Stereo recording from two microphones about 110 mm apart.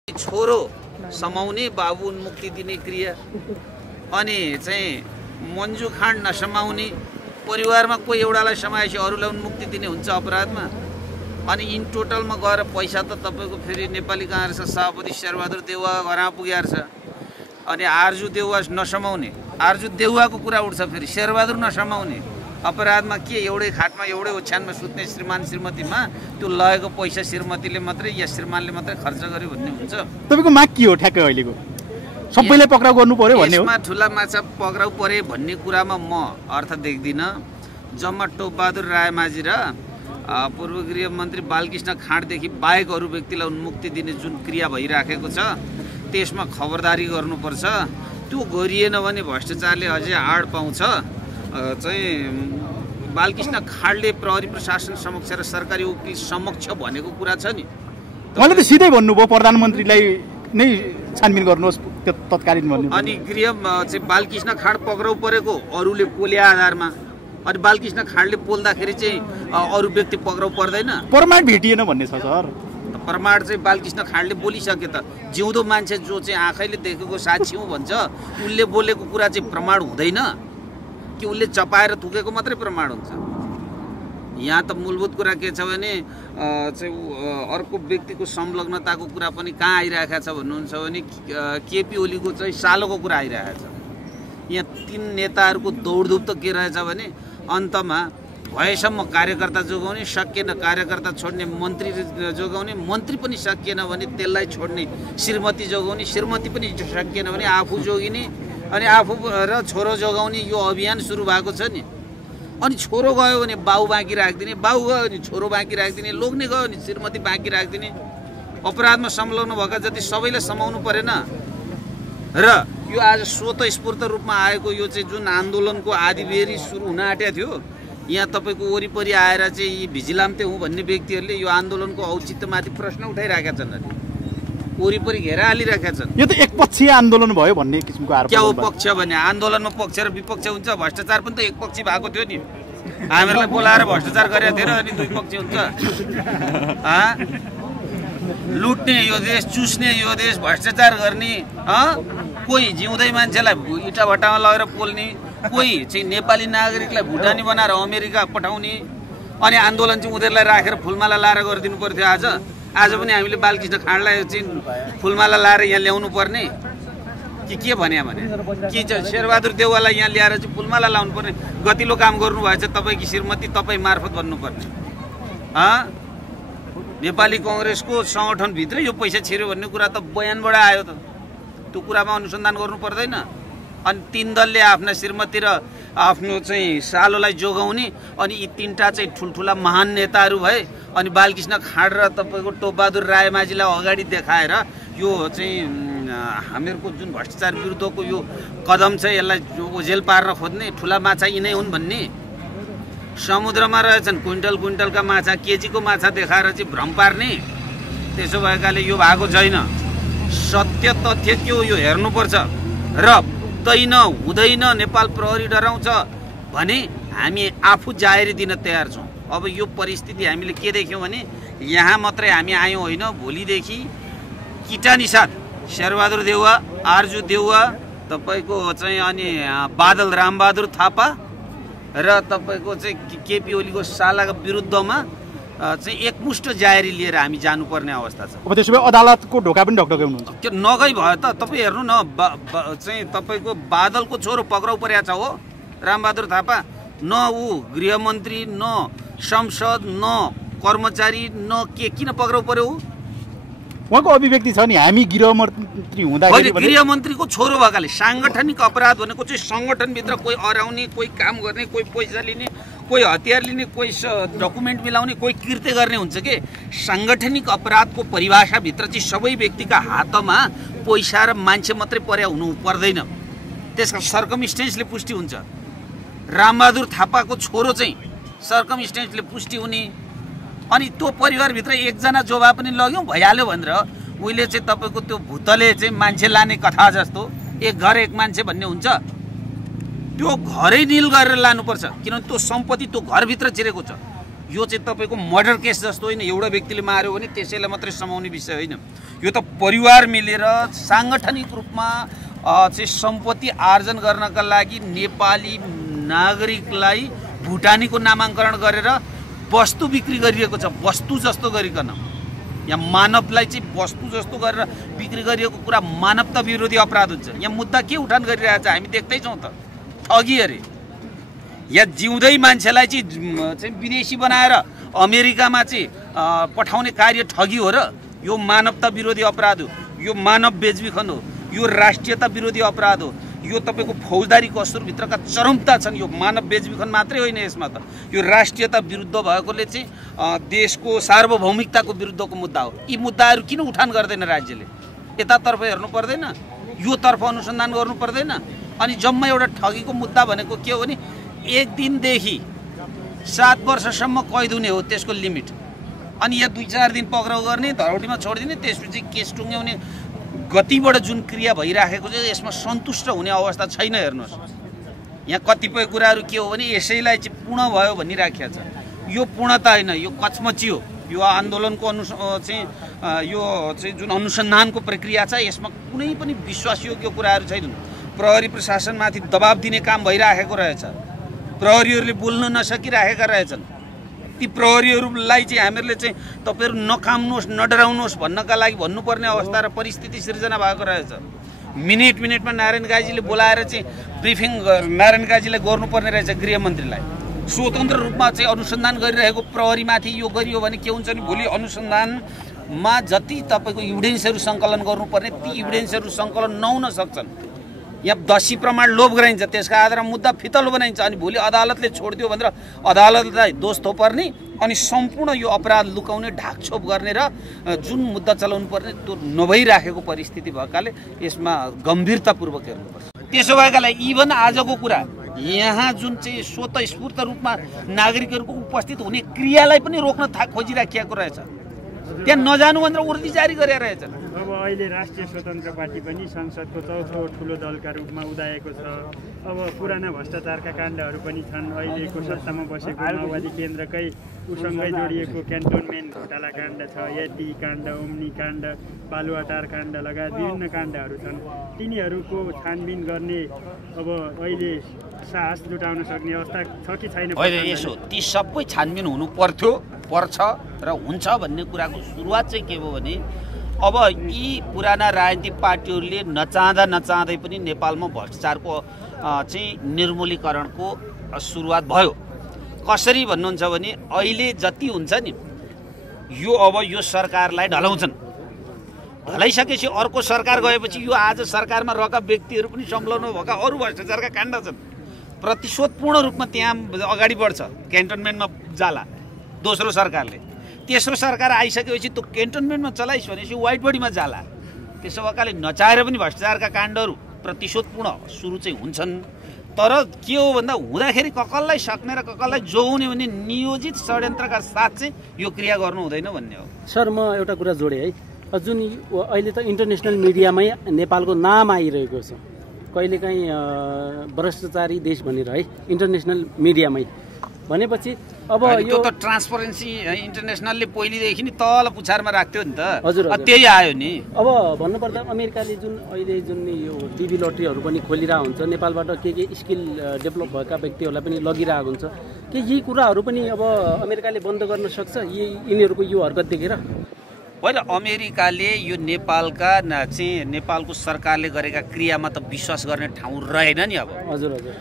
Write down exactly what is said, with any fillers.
छोरो समाउने बाबु उन्मुक्ति दिने क्रिया अनि चाहिँ मन्जु खाँड नसमाउने परिवारमा कोही एउटालाई समाएपछि अरूलाई उन्मुक्ति दिने हुन्छ अपराधमा। अनि इन टोटलमा गएर पैसा त तपाईँको फेरि नेपाली काङ्ग्रेसका सभापति शेरबहादुर देउवा घरमा पुगेर छ। अनि आर्जु देउवा नसमाउने, आर्जु देउवाको कुरा उठ्छ, फेरि शेरबहादुर नसमाउने अपराधमा के एउटै खाटमा एउटै ओछ्यानमा सुत्ने श्रीमान श्रीमतीमा त्यो लगेको पैसा श्रीमतीले मात्रै या श्रीमानले मात्रै खर्च गर्यो भन्ने हुन्छ। तपाईँको माग के हो ठ्याक्कै अहिलेको? सबैलाई पक्राउ गर्नु पर्यो भन्ने हो? यसमा ठुला माछा पक्राउ परे भन्ने कुरामा म अर्थ देख्दिनँ। जम्मा टोपबहादुर रायमाझी र पूर्व गृह मन्त्री बालकृष्ण खाँडदेखि बाहेक अरू व्यक्तिलाई उन्मुक्ति दिने जुन क्रिया भइराखेको छ त्यसमा खबरदारी गर्नुपर्छ। त्यो गरिएन भने भ्रष्टाचारले अझै आड पाउँछ। चाहिँ बालकृष्ण खाँडले प्रहरी प्रशासन समक्ष र सरकारी वकिल समक्ष भनेको कुरा छ नि, उहाँले त सिधै भन्नुभयो प्रधानमन्त्रीलाई नै छानबिन गर्नुहोस् तत्कालीन भन्नु। अनि गृह चाहिँ बालकृष्ण खाँड पक्राउ परेको अरूले पोले आधारमा, अनि बालकृष्ण खाँडले पोल्दाखेरि चाहिँ अरू व्यक्ति पक्राउ पर्दैन? प्रमाण भेटिएन भन्ने छ सर। प्रमाण चाहिँ बालकृष्ण खाँडले बोलिसके त, जिउँदो मान्छे जो चाहिँ आँखैले देखेको साक्षी हो भन्छ उसले बोलेको कुरा चाहिँ प्रमाण हुँदैन कि उसले चपाएर थुकेको मात्रै प्रमाण हुन्छ? यहाँ त मूलभूत कुरा के छ भने चाहिँ अर्को व्यक्तिको संलग्नताको कुरा पनि कहाँ आइरहेको छ भन्नुहुन्छ भने केपी ओलीको चाहिँ सालोको कुरा आइरहेको छ। यहाँ तीन नेताहरूको दौडधुप त के रहेछ भने अन्तमा भएसम्म कार्यकर्ता जोगाउने, सकिएन कार्यकर्ता छोड्ने मन्त्री जोगाउने, मन्त्री पनि सकिएन भने त्यसलाई छोड्ने श्रीमती जोगाउने, श्रीमती पनि सकिएन भने आफू जोगिने, अनि आफू र छोरो जोगाउने यो अभियान सुरु भएको छ नि। अनि छोरो गयो भने बाउ बाँकी राखिदिने, बाउ गयो भने छोरो बाँकी राखिदिने, लोग्ने गयो भने श्रीमती बाँकी राखिदिने। अपराधमा संलग्न भएका जति सबैलाई समाउनु परेन? र यो आज स्वतस्फूर्त रूपमा आएको यो चाहिँ जुन आन्दोलनको आदिबेरी सुरु हुन आँटेको थियो, यहाँ तपाईँको वरिपरि आएर चाहिँ यी भिजिलान्ते हुँ भन्ने व्यक्तिहरूले यो आन्दोलनको औचित्यमाथि प्रश्न उठाइरहेका छन्, अनि वरिपरि घेरा हालिरहेका छन्। यो त एकपक्षीय आन्दोलन भयो भन्ने किसिमको आरोप। क्या हो पक्ष भने? आन्दोलनमा पक्ष र विपक्ष हुन्छ। भ्रष्टाचार पनि त एकपक्षी भएको थियो नि, हामीहरूलाई बोलाएर भ्रष्टाचार गरेको थियो र अनि दुई पक्ष हुन्छ। लुट्ने यो देश, चुस्ने यो देश, भ्रष्टाचार गर्ने, कोही जिउँदै मान्छेलाई इटा भट्टामा लगेर पोल्ने, कोही चाहिँ नेपाली नागरिकलाई भुटानी बनाएर अमेरिका पठाउने, अनि आन्दोलन चाहिँ उनीहरूलाई राखेर फुलमाला लाएर गरिदिनु पर्थ्यो। आज आज पनि हामीले बालकृष्ण खाँडलाई चाहिँ फुलमाला लाएर यहाँ ल्याउनु पर्ने कि के भन्या भने के चाहिँ शेरबहादुर देउवालाई यहाँ ल्याएर चाहिँ फुलमाला लाउनु पर्ने? गतिलो काम गर्नुभएछ तपाईँकी श्रीमती तपाईँ मार्फत भन्नुपर्ने। नेपाली कङ्ग्रेसको सङ्गठनभित्र यो पैसा छिर्यो भन्ने कुरा त बयानबाट आयो त, त्यो कुरामा अनुसन्धान गर्नु पर्दैन? अनि तीन दलले आफ्ना श्रीमती र आफ्नो चाहिँ सालोलाई जोगाउने, अनि यी तीनटा चाहिँ ठुल्ठुला महान नेताहरू भए, अनि बालकृष्ण खाँड र तपाईँको टोपबहादुर रायमाझीलाई अगाडि देखाएर यो चाहिँ हामीहरूको जुन भ्रष्टाचार विरुद्धको यो कदम छ यसलाई ओझेल पार्न खोज्ने ठुला माछा यिनै हुन् भन्ने। समुद्रमा रहेछन् क्विन्टल क्विन्टलका माछा, केजीको माछा देखाएर चाहिँ भ्रम पार्ने, त्यसो भएकाले यो भएको छैन। सत्य तथ्य के हो यो हेर्नुपर्छ। र हुँदैन हुँदैन नेपाल प्रहरी डराउँछ भने हामी आफू जाहेरी दिन तयार छौँ। अब यो परिस्थिति हामीले के देख्यौँ भने यहाँ मात्रै हामी आयौँ होइन, भोलिदेखि किटानी साथ शेरबहादुर देउवा, आर्जु देउवा, तपाईँको चाहिँ अनि बादल रामबहादुर थापा र तपाईँको चाहिँ केपी ओलीको सालाको विरुद्धमा चाहिँ एकमुष्ट जाहेरी लिएर हामी जानुपर्ने अवस्था छ। अब त्यसो भए अदालतको ढोका पनि ढकढकाइ हुनुहुन्छ? नगई भयो त। तपाईँ हेर्नु न, चाहिँ तपाईँको बादलको छोरो पक्राउ परेको छ हो रामबहादुर थापा, न ऊ गृहमन्त्री, न संसद, न कर्मचारी, न के, किन पक्राउ पर्यो? उहाँको अभिव्यक्ति छ नि, हामी गृहमन्त्री हुँदाखेरि गृहमन्त्रीको छोरो भएकाले साङ्गठनिक अपराध भनेको चाहिँ सङ्गठनभित्र कोही अराउने, कोही काम गर्ने, कोही पैसा लिने, कोही हतियार लिने, कोही डकुमेन्ट मिलाउने, कोही कृत्य गर्ने हुन्छ के। साङ्गठनिक अपराधको परिभाषाभित्र चाहिँ सबै व्यक्तिका हातमा पैसा र मान्छे मात्रै पर्या हुनु पर्दैन, त्यसका सर्कमस्टेन्सले पुष्टि हुन्छ। रामबहादुर थापाको छोरो चाहिँ सर्कमस्टेन्सले पुष्टि हुने अनि त्यो परिवारभित्र एकजना जोबा पनि लग्यौँ भइहाल्यो भनेर उहिले चाहिँ तपाईँको त्यो भूतले चाहिँ मान्छे लाने कथा जस्तो एक घर एक मान्छे भन्ने हुन्छ त्यो घरै निल गरेर लानुपर्छ किनभने त्यो सम्पत्ति त्यो घरभित्र छिरेको छ। यो चाहिँ तपाईँको मर्डर केस जस्तो होइन, एउटा व्यक्तिले मार्यो भने त्यसैलाई मात्रै समाउने विषय होइन। यो त परिवार मिलेर साङ्गठनिक रूपमा चाहिँ सम्पत्ति आर्जन गर्नका लागि नेपाली नागरिकलाई भुटानीको नामाङ्करण गरेर वस्तु बिक्री गरिएको छ, वस्तु जस्तो गरिकन। यहाँ मानवलाई चाहिँ वस्तु जस्तो गरेर बिक्री गरिएको कुरा मानवता विरोधी अपराध हुन्छ। यहाँ मुद्दा के उठान गरिरहेछ हामी देख्दैछौँ त, ठगी अरे। यहाँ जिउँदै मान्छेलाई चाहिँ विदेशी बनाएर अमेरिकामा चाहिँ पठाउने कार्य ठगी हो र? यो मानवता विरोधी अपराध हो, यो मानव बेचबिखन हो, यो राष्ट्रियता विरोधी अपराध हो। यो तपाईको फौजदारी कसुरभित्रका चरमता छन्। यो मानव बेचबिखन मात्रै होइन, यसमा त यो राष्ट्रियता विरुद्ध भएकोले चाहिँ देशको सार्वभौमिकताको विरुद्धको मुद्दा हो। यी मुद्दाहरू किन उठान गर्दैन राज्यले? यतातर्फ हेर्नु पर्दैन, यो तर्फ अनुसन्धान गर्नु पर्दैन? अनि जम्मा एउटा ठगीको मुद्दा भनेको के हो भने एक दिनदेखि सात वर्षसम्म कैद हुने हो त्यसको लिमिट। अनि यहाँ दुई चार दिन पक्राउ गर्ने, धरौटीमा छोडिदिने, त्यसपछि केस टुङ्ग्याउने गतिबाट जुन क्रिया भइराखेको छ यसमा सन्तुष्ट हुने अवस्था छैन। हेर्नुहोस् यहाँ कतिपय कुराहरू के हो भने यसैलाई चाहिँ पूर्ण भयो भनिराखेको छ। यो पूर्णता होइन, यो कचमची हो। यो आन्दोलनको अनु चाहिँ यो चाहिँ जुन अनुसन्धानको प्रक्रिया छ यसमा कुनै पनि विश्वासयोग्य कुराहरू छैनन्। प्रहरी प्रशासनमाथि दबाब दिने काम भइराखेको रहेछ, प्रहरीहरूले बोल्न नसकिराखेका रहेछन्। ती प्रहरीहरूलाई चाहिँ हामीहरूले चाहिँ तपाईँहरू नकाम्नुहोस् नडराउनुहोस् भन्नका लागि भन्नुपर्ने अवस्था र परिस्थिति सिर्जना भएको रहेछ। मिनट मिनटमा नारायण गाजीले बोलाएर चाहिँ ब्रिफिङ नारायण गाजीलाई गर्नुपर्ने रहेछ, गृहमन्त्रीलाई। स्वतन्त्र रूपमा चाहिँ अनुसन्धान गरिरहेको प्रहरीमाथि यो गरियो भने के हुन्छ नि भोलि अनुसन्धानमा जति तपाईँको इभिडेन्सहरू सङ्कलन गर्नुपर्ने ती इभिडेन्सहरू सङ्कलन नहुन सक्छन्। यहाँ दसी प्रमाण लोभ गराइन्छ, त्यसका आधारमा मुद्दा फितलो बनाइन्छ। अनि भोलि अदालतले छोडिदियो भनेर अदालतलाई दोष थोपर्ने अनि सम्पूर्ण यो अपराध लुकाउने ढाकछोप गर्ने र जुन मुद्दा चलाउनु पर्ने त्यो नभइराखेको परिस्थिति भएकाले यसमा गम्भीरतापूर्वक हेर्नुपर्छ। त्यसो भएकाले इभन आजको कुरा यहाँ जुन चाहिँ स्वतस्फूर्त रूपमा नागरिकहरूको उपस्थित हुने क्रियालाई पनि रोक्न थाक खोजिराखिएको रहेछ। त्यहाँ नजानु भनेर उर्दी जारी गरेर रहेछ। अब अहिले राष्ट्रिय स्वतन्त्र पार्टी पनि संसदको चौथो ठुलो दलका रूपमा उदाएको छ। अब पुराना भ्रष्टाचारका काण्डहरू पनि छन्। अहिलेको सत्तामा बसेको माओवादी केन्द्रकै उसँगै जोडिएको क्यान्टोनमेन्ट घोटाला काण्ड छ, यति काण्ड, ओम्नी काण्ड, बालुवाटार काण्ड लगायत विभिन्न काण्डहरू छन्। तिनीहरूको छानबिन गर्ने अब अहिले साहस जुटाउन सक्ने अवस्था छ कि छैन? अहिले यसो ती सबै छानबिन हुनु पर्थ्यो, पर्छ र हुन्छ भन्ने कुराको सुरुवात चाहिँ के हो भने अब यी पुराना राजनीतिक पार्टीहरूले नचाहँदा नचाहँदै पनि नेपालमा भ्रष्टाचारको चाहिँ निर्मूलीकरणको सुरुवात भयो। कसरी भन्नुहुन्छ भने अहिले जति हुन्छ नि यो अब यो सरकारलाई ढलाउँछन्, ढलाइसकेपछि अर्को सरकार गएपछि यो आज सरकारमा रहेका व्यक्तिहरू पनि संलग्न भएका अरू भ्रष्टाचारका काण्ड छन्, प्रतिशोध पूर्ण रूपमा त्यहाँ अगाडि बढ्छ, क्यान्टोनमेन्टमा जाला दोस्रो सरकारले। तेस्रो सरकार आइसकेपछि त्यो क्यान्टोनमेन्टमा चलाइस् भनेपछि व्हाइट बडीमा जाला। त्यसो भएकाले नचाहेर पनि भ्रष्टाचारका काण्डहरू प्रतिशोधपूर्ण सुरु चाहिँ हुन्छन्। तर के हो भन्दा हुँदाखेरि ककललाई सक्ने र ककललाई जोगाउने भने नियोजित षड्यन्त्रका साथ चाहिँ यो क्रिया गर्नु हुँदैन भन्ने हो। सर म एउटा कुरा जोडेँ है, जुन अहिले त इन्टरनेसनल मिडियामै नेपालको नाम आइरहेको छ, कहिलेकाहीँ भ्रष्टाचारी देश भनेर है इन्टरनेसनल मिडियामै भनेपछि अब यो त ट्रान्सपरेन्सी इन्टरनेसनलले पहिलेदेखि नि तल पुछारमा राख्थ्यो नि त। हजुर त्यही आयो नि। अब भन्नुपर्दा अमेरिकाले जुन अहिले जुन यो टिभी लटरीहरू पनि खोलिरहेको हुन्छ, नेपालबाट के के स्किल डेभलप भएका व्यक्तिहरूलाई पनि लगिरहेको हुन्छ, के यी कुराहरू पनि अब अमेरिकाले बन्द गर्न सक्छ यी यिनीहरूको यो हरकत देखेर? होइन, अमेरिकाले यो नेपालका चाहिँ नेपालको सरकारले गरेका क्रियामा त विश्वास गर्ने ठाउँ रहेन नि अब। हजुर हजुर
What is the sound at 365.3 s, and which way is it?
Speech, 5° right (ahead or behind).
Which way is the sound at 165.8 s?
Centre (ahead or behind).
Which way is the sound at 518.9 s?
5° right (ahead or behind).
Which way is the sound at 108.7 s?
Centre (ahead or behind).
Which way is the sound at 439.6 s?
40° right (ahead or behind).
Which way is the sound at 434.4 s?
35° right (ahead or behind).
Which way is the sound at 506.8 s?
35° right (ahead or behind).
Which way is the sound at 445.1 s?
40° right (ahead or behind).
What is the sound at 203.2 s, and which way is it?
A man's voice, 5° right (ahead or behind).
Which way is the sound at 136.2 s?
40° right (ahead or behind).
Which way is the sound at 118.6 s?
5° right (ahead or behind).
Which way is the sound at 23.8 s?
Centre (ahead or behind).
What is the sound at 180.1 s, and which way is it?
Speech, 10° left (ahead or behind).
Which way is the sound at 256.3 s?
5° right (ahead or behind).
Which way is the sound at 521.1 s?
5° right (ahead or behind).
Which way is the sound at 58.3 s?
40° right (ahead or behind).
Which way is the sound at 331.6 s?
10° right (ahead or behind).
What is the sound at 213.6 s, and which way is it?
Speech, 5° right (ahead or behind).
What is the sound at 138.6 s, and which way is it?
Speech, centre (ahead or behind).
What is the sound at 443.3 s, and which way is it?
Speech, 40° right (ahead or behind).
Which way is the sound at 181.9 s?
5° right (ahead or behind).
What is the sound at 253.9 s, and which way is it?
Speech, 45° right (ahead or behind).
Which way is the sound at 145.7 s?
45° right (ahead or behind).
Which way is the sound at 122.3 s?
Centre (ahead or behind).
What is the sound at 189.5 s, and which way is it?
A man's voice, 10° right (ahead or behind).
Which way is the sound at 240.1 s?
5° right (ahead or behind).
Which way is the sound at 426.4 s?
5° right (ahead or behind).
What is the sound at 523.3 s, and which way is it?
Speech, 10° right (ahead or behind).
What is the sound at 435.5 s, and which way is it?
Speech, 35° right (ahead or behind).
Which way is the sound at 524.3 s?
40° right (ahead or behind).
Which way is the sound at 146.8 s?
Centre (ahead or behind).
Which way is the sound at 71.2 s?
45° right (ahead or behind).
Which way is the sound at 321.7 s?
5° right (ahead or behind).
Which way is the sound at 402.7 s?
Centre (ahead or behind).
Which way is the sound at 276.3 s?
Centre (ahead or behind).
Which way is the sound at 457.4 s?
Centre (ahead or behind).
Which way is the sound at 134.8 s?
5° right (ahead or behind).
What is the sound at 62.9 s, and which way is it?
Speech, 5° right (ahead or behind).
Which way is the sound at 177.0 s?
Centre (ahead or behind).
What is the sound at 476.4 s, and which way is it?
Speech, 5° right (ahead or behind).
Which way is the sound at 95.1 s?
5° left (ahead or behind).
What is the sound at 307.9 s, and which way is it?
A man's voice, 5° right (ahead or behind).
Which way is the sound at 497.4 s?
10° right (ahead or behind).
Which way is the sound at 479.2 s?
5° right (ahead or behind).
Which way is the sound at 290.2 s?
Centre (ahead or behind).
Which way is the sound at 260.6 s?
Centre (ahead or behind).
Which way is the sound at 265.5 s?
Centre (ahead or behind).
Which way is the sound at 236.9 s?
5° right (ahead or behind).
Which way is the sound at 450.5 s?
40° right (ahead or behind).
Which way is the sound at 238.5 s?
45° right (ahead or behind).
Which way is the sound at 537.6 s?
5° right (ahead or behind).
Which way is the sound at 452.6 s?
40° right (ahead or behind).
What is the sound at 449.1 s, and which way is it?
Speech, 35° right (ahead or behind).